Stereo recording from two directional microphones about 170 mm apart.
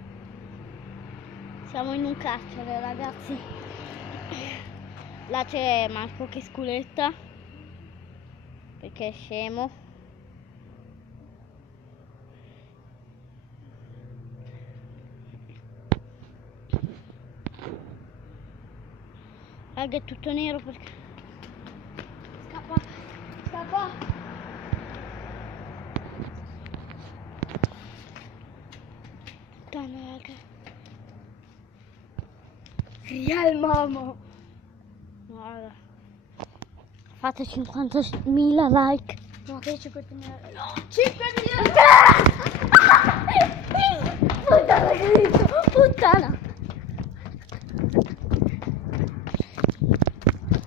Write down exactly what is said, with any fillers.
Siamo in un carcere, ragazzi. Là c'è Marco che sculetta perché è scemo. Raga, è tutto nero perché scappa, scappa. Puttana, raga. Real mamo. Guarda. Fate cinquantamila like. No, che cinquantamila like. No, cinquemila. Puttana, Cristo. Puttana.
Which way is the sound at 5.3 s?
30° left (ahead or behind).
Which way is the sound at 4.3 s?
25° left (ahead or behind).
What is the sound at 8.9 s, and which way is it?
A woman's voice, 25° left (ahead or behind).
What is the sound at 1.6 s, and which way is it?
A woman's voice, 25° left (ahead or behind).